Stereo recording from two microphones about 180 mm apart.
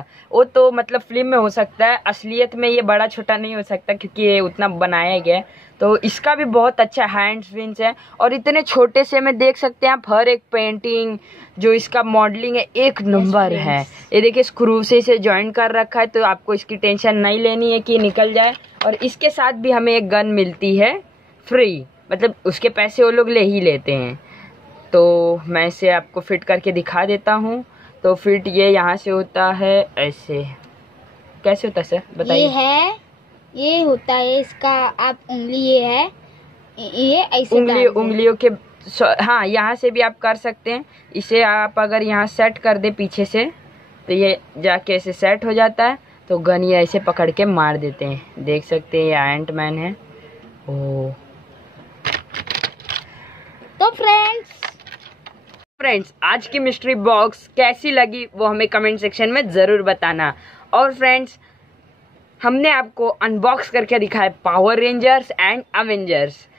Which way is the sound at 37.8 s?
10° right (ahead or behind).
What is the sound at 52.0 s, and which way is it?
Typewriter, 55° right (ahead or behind).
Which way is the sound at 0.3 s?
10° right (ahead or behind).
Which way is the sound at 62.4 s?
Centre (ahead or behind).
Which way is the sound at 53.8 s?
20° left (ahead or behind).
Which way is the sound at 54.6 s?
55° right (ahead or behind).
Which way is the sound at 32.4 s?
25° left (ahead or behind).